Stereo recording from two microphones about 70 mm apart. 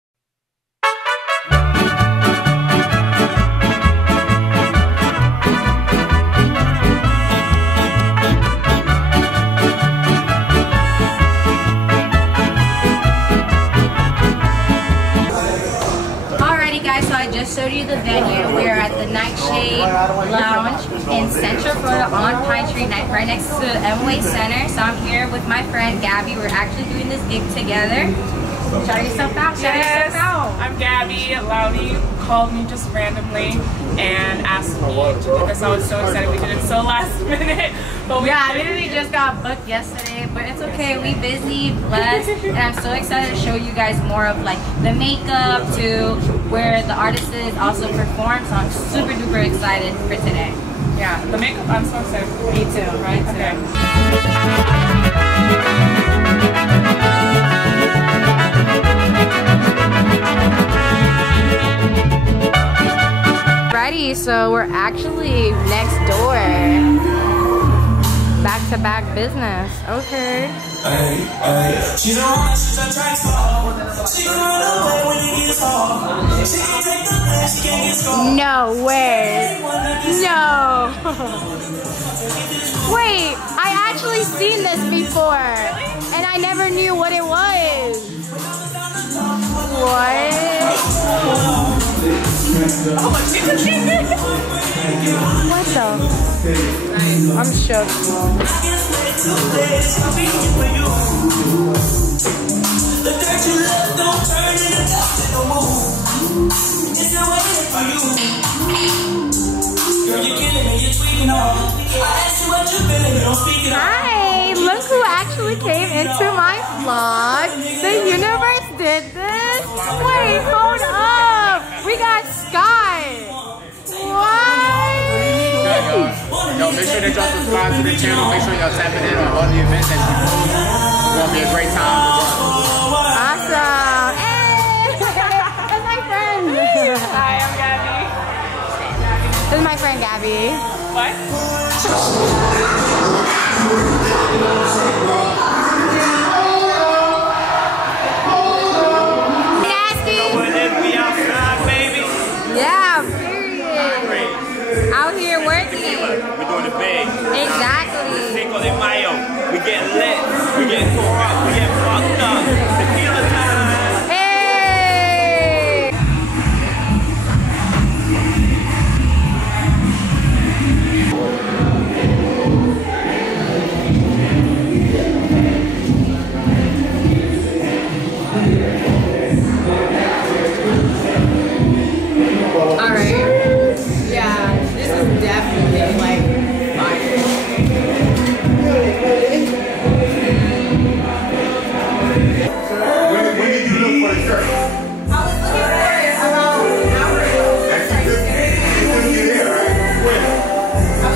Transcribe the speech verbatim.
Showed you the venue. We are at the Nightshade Lounge in Central Florida on Pine Street, right next to the Emily Center. So I'm here with my friend Gabby. We're actually doing this gig together. Shout yourself out. Shout yes, yourself out. I'm Gabby. Loudy called me just randomly and asked me to do this. I was so excited. We did it so last minute. But we yeah, literally just got booked yesterday, but it's okay. We busy, blessed, and I'm so excited to show you guys more of like the makeup to where the artist is also perform. So I'm super duper excited for today. Yeah, the makeup. I'm so excited. Me too. Right? Okay. Ready, so we're actually next door. Back to back business. Okay. Hey, hey. She don't want she's a transfer. She can run away when it gets hard. She can take the place, she can't get scored. No way. No. Wait, I actually seen this before. And I never knew what it was. What? Oh, she's a secret. What the? I'm shook. Hi, look who actually came into my vlog. The universe did this? Wait, hold up. We got Sky. What? Yo, make sure that y'all subscribe to the channel. Make sure y'all tapping in on all the events that you post. It's gonna be a great time. Awesome. Hey! That's my friend. Hi, I'm Gabby. This is my friend Gabby. What? Nasty. Yeah, period. Out here working. We're doing the big. Exactly. Cinco de Mayo. We get lit. We get tore up. We get fucked up. Tequila time. Hey. All right.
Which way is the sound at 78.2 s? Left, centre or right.
Centre.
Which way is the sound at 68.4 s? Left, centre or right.
Centre.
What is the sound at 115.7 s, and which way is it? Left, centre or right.
Music, left.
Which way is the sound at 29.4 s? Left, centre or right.
Centre.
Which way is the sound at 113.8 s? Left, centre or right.
Left.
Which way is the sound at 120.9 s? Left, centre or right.
Left.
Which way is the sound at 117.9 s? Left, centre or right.
Left.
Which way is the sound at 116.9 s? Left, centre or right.
Centre.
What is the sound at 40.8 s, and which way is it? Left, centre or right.
A woman's voice, centre.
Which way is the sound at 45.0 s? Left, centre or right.
Centre.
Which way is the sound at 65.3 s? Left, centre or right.
Centre.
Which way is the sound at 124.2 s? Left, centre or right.
Centre.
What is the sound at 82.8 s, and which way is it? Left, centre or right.
Speech, centre.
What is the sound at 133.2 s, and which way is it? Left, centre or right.
Music, left.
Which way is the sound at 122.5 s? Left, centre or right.
Centre.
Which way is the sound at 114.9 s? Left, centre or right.
Centre.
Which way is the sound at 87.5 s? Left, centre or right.
Left.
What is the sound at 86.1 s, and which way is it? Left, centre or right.
Speech, left.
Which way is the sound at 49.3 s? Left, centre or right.
Centre.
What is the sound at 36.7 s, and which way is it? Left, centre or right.
A woman's voice, centre.